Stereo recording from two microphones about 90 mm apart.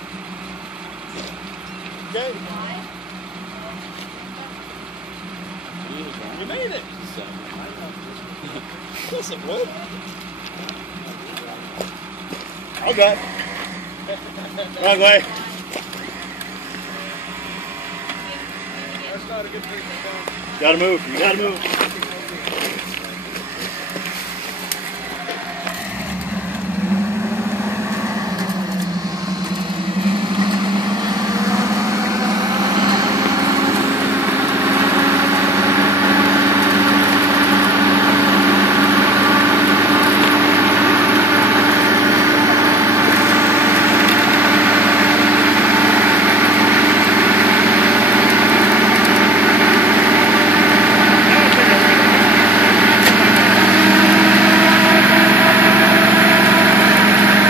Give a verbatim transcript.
Okay. You made it. Yes, it would. Okay. Wrong way. That's not a good thing to go. Gotta move. You gotta move.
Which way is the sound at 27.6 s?
25° right (ahead or behind).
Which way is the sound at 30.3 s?
55° right (ahead or behind).